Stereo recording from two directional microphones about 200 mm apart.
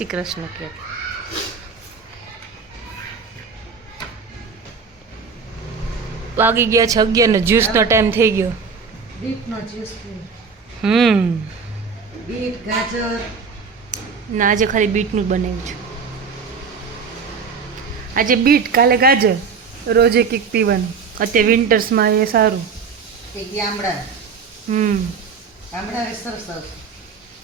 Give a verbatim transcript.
શ્રી કૃષ્ણ કે વાગી ગયા છે અગિયાર ને જ્યુસ નો ટાઈમ થઈ ગયો. બીટ નો જ્યુસ હમ બીટ ગાજર ના આજે ખાલી બીટ નું બનાવ્યું છે. આજે બીટ કાલે ગાજર રોજે કીક પીવાનું. અત્યારે વિન્ટર્સમાં એ સારું. આમળા હમ આમળા સરસ સરસ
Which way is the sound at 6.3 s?
10° right (ahead or behind).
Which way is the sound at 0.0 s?
5° right (ahead or behind).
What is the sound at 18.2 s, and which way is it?
Speech, 45° right (ahead or behind).